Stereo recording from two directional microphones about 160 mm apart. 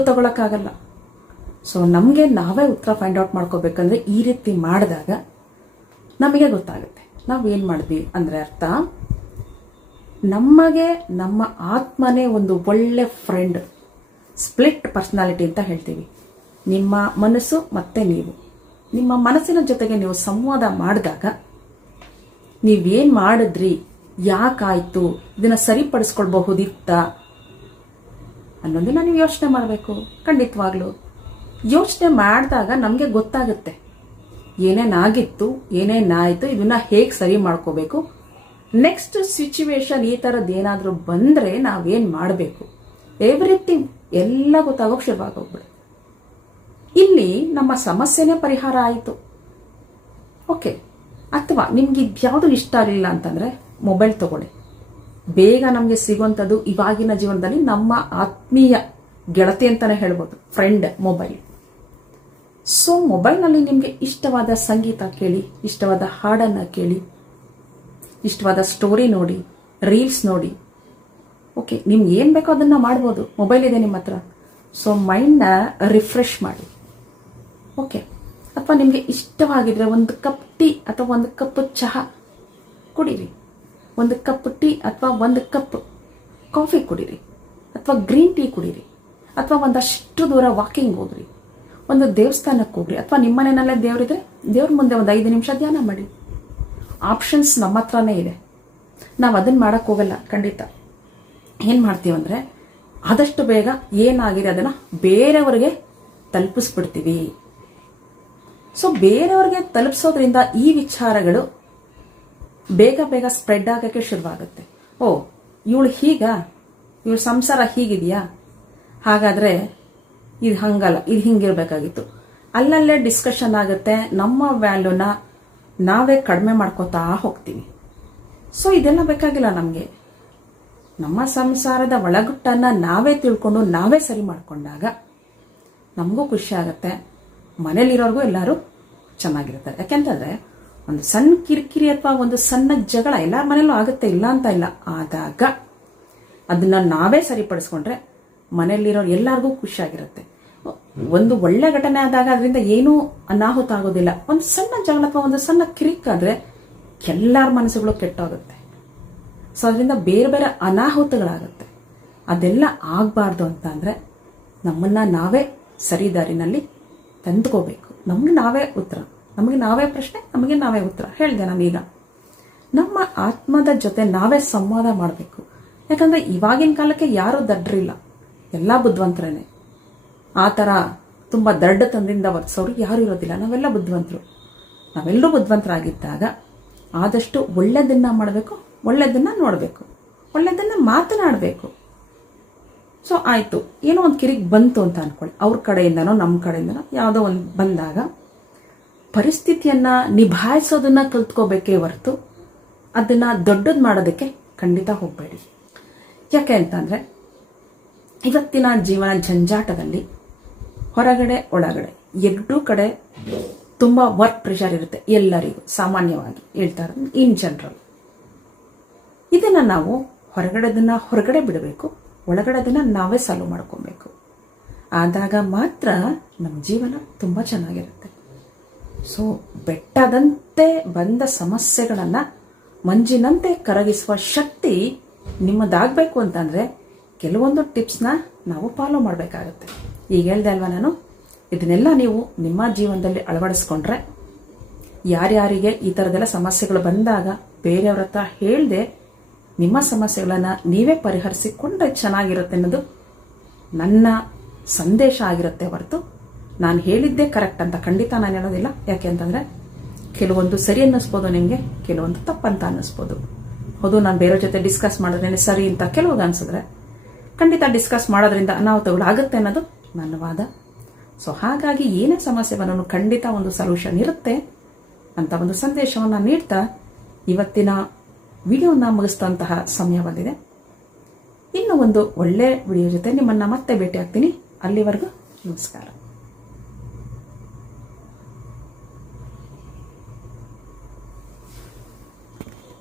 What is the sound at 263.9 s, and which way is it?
A woman's voice, 15° left (ahead or behind).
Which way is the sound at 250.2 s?
10° left (ahead or behind).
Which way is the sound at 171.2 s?
15° left (ahead or behind).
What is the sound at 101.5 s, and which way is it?
A woman's voice, 10° left (ahead or behind).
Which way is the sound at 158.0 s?
15° left (ahead or behind).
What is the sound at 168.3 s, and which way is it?
A woman's voice, 15° left (ahead or behind).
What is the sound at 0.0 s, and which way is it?
Speech, 15° left (ahead or behind).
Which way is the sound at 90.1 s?
10° left (ahead or behind).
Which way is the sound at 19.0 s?
15° left (ahead or behind).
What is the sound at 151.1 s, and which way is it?
A woman's voice, 10° left (ahead or behind).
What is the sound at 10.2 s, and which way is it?
Speech, 15° left (ahead or behind).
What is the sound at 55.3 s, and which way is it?
A woman's voice, 15° left (ahead or behind).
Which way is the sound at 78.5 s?
15° left (ahead or behind).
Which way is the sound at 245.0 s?
15° left (ahead or behind).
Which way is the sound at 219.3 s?
10° left (ahead or behind).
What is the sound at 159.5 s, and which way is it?
A woman's voice, 15° left (ahead or behind).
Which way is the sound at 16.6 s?
15° left (ahead or behind).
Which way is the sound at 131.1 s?
15° left (ahead or behind).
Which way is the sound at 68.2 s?
15° left (ahead or behind).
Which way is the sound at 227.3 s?
10° left (ahead or behind).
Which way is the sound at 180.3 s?
15° left (ahead or behind).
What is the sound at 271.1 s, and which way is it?
Speech, 15° left (ahead or behind).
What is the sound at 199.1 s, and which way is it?
A woman's voice, 15° left (ahead or behind).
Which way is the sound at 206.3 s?
15° left (ahead or behind).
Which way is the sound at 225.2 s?
15° left (ahead or behind).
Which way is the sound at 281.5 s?
15° left (ahead or behind).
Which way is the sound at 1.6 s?
15° left (ahead or behind).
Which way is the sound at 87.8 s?
10° left (ahead or behind).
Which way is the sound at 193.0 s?
15° left (ahead or behind).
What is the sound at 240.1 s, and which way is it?
Speech, 15° left (ahead or behind).